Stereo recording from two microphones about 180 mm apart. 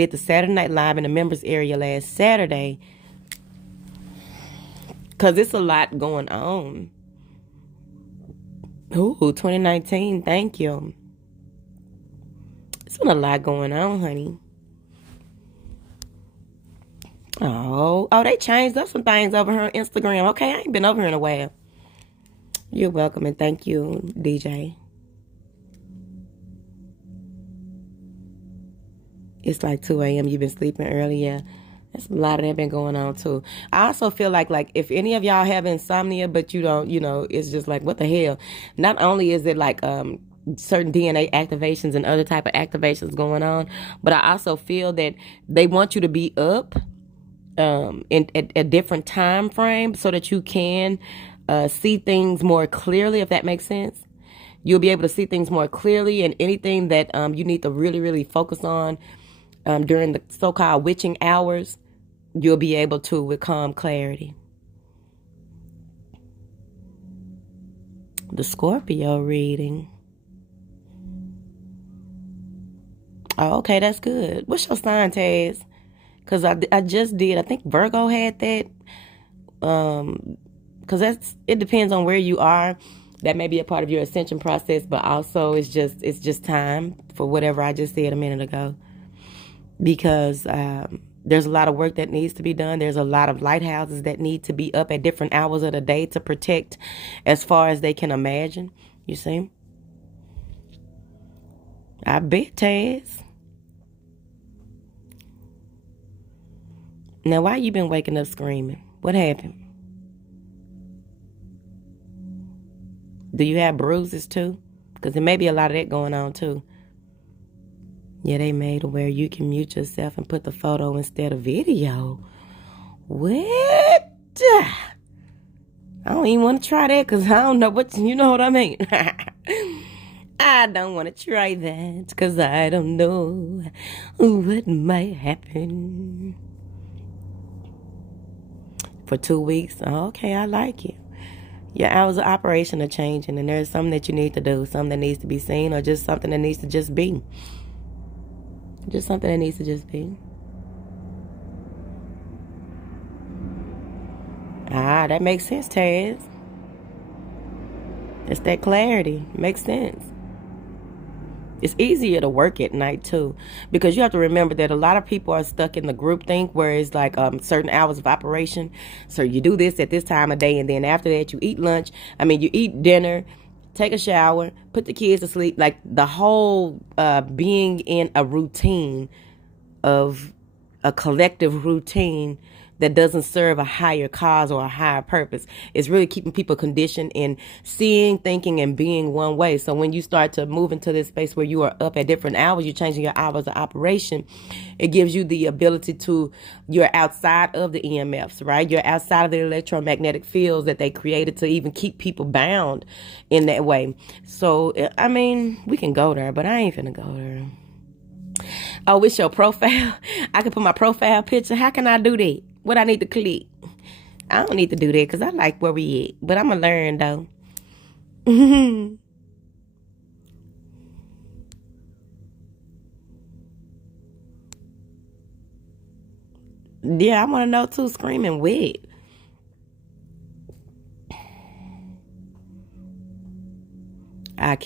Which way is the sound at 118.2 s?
35° right (ahead or behind).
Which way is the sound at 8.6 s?
35° right (ahead or behind).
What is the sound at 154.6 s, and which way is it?
Speech, 35° right (ahead or behind).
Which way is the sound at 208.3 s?
30° right (ahead or behind).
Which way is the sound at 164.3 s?
35° right (ahead or behind).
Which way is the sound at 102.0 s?
40° right (ahead or behind).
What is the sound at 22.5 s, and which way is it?
Speech, 30° right (ahead or behind).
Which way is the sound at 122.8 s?
35° right (ahead or behind).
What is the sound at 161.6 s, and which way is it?
Speech, 35° right (ahead or behind).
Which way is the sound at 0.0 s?
35° right (ahead or behind).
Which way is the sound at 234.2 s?
35° right (ahead or behind).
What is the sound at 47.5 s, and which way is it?
A woman's voice, 35° right (ahead or behind).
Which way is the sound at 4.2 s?
20° right (ahead or behind).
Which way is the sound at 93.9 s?
40° right (ahead or behind).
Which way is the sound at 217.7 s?
25° right (ahead or behind).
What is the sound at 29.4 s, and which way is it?
Speech, 35° right (ahead or behind).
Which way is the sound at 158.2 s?
35° right (ahead or behind).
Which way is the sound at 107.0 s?
35° right (ahead or behind).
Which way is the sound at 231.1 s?
30° right (ahead or behind).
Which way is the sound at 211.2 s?
35° right (ahead or behind).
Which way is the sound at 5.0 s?
35° right (ahead or behind).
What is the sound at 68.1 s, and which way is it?
A woman's voice, 35° right (ahead or behind).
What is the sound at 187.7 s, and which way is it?
Speech, 30° right (ahead or behind).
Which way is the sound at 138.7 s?
40° right (ahead or behind).